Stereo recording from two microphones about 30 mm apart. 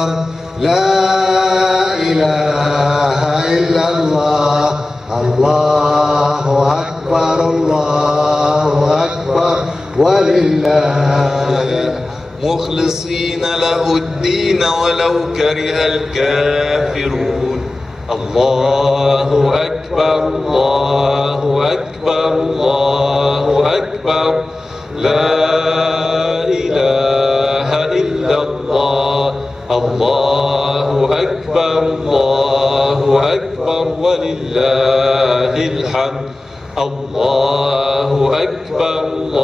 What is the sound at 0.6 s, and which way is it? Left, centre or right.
Mantra, centre.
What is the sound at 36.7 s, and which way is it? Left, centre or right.
Mantra, centre.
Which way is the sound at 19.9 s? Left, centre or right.
Centre.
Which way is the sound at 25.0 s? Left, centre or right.
Centre.